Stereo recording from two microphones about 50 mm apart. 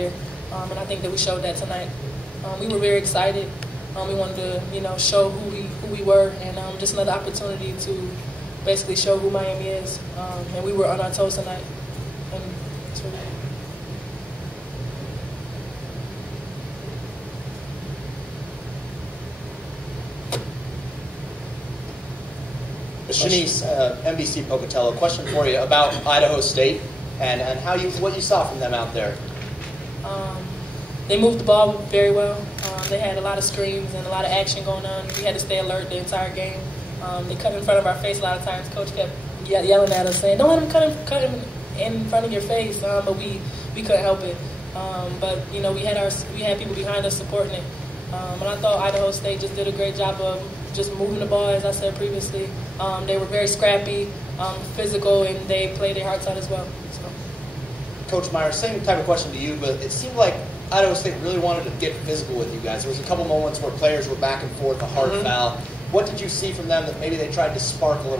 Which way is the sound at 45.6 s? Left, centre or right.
Left.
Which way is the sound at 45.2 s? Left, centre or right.
Left.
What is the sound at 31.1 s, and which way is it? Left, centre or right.
Speech, left.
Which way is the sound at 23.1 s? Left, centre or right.
Left.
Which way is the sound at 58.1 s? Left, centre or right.
Left.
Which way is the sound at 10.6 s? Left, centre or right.
Centre.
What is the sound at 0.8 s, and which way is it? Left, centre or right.
Speech, left.